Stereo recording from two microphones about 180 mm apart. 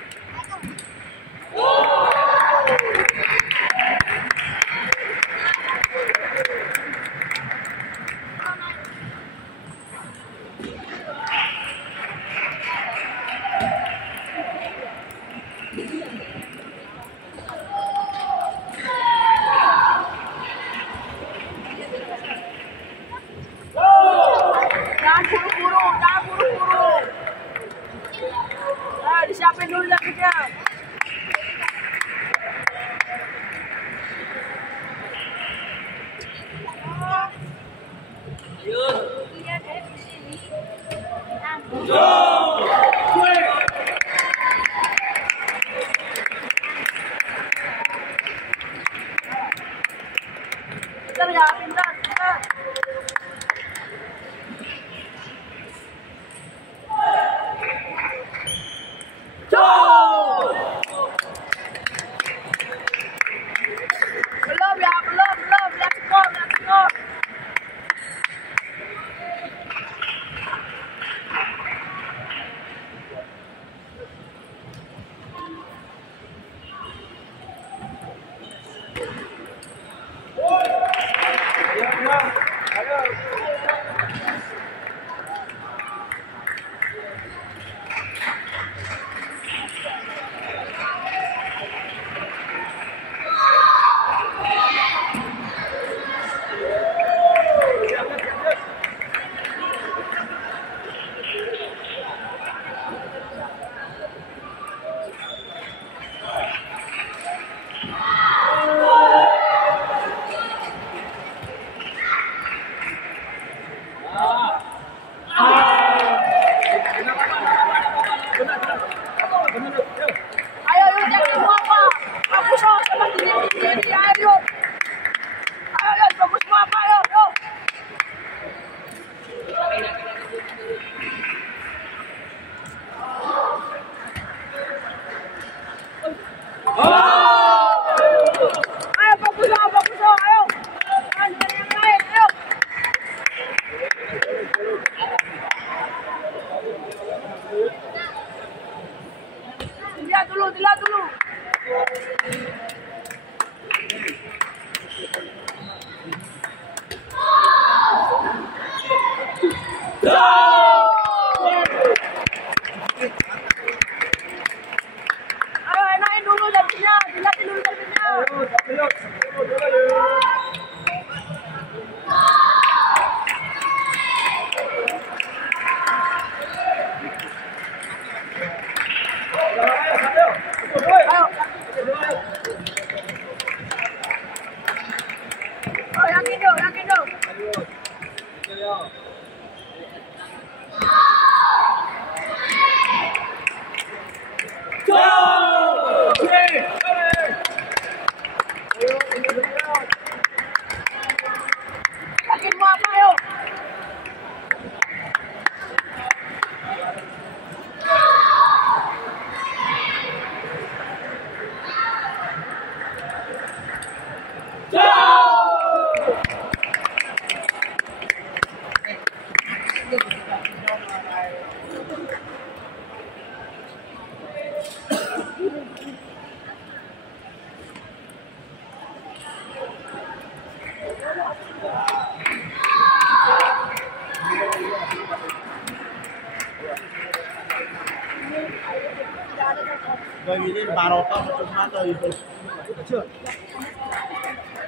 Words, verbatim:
Disiapin dulu lakinya. Yun. Iya, dari sini. Go! Pintar ya, pintar, pintar. Ayo, yuk, jangan semua apa? Aku sama sama diri sendiri, ayo. Ayo, yuk, bagus semua apa, yuk, yuk. Ayo, bagus semua, bagus semua, ayo. Jangan dengan yang lain, ayo. Dilihat dulu, dilihat dulu. Ayo enakin dulu servisnya, dilihatin dulu servisnya. Oh, yakin dong, yakin dong. Yakin mau apa, yuk? Bởi vì nên bà nó to một chút mát rồi. Được chưa?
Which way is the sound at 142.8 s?
15° right (ahead or behind).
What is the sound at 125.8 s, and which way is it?
Chop, 20° right (ahead or behind).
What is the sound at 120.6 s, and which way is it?
Run, 15° right (ahead or behind).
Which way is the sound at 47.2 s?
10° right (ahead or behind).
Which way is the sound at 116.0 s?
35° left (ahead or behind).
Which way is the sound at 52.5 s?
5° right (ahead or behind).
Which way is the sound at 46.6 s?
10° right (ahead or behind).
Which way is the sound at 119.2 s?
35° left (ahead or behind).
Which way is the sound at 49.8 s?
10° right (ahead or behind).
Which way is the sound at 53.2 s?
5° right (ahead or behind).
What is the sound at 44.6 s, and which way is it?
Music, 15° right (ahead or behind).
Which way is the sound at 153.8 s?
50° right (ahead or behind).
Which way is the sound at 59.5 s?
15° right (ahead or behind).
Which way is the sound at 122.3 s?
20° right (ahead or behind).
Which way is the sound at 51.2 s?
15° right (ahead or behind).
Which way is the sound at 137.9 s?
20° left (ahead or behind).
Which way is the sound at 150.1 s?
20° right (ahead or behind).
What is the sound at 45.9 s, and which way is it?
Applause, 15° right (ahead or behind).